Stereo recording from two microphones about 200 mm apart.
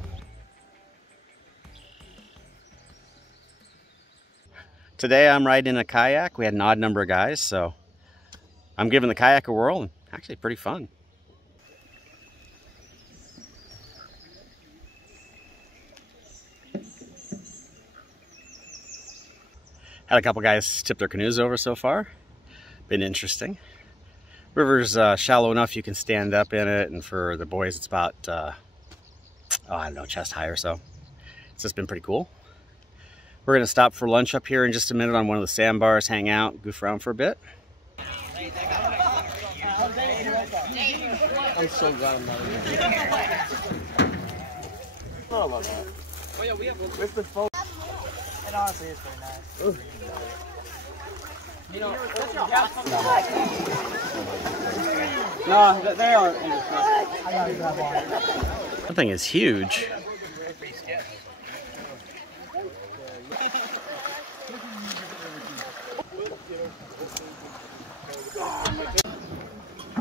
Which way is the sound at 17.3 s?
65° right (ahead or behind).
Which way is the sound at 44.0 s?
60° left (ahead or behind).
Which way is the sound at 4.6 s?
Centre (ahead or behind).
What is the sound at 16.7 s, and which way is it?
Rodents, 60° right (ahead or behind).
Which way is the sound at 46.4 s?
60° right (ahead or behind).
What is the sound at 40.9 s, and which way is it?
Chatter, 60° right (ahead or behind).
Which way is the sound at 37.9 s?
45° right (ahead or behind).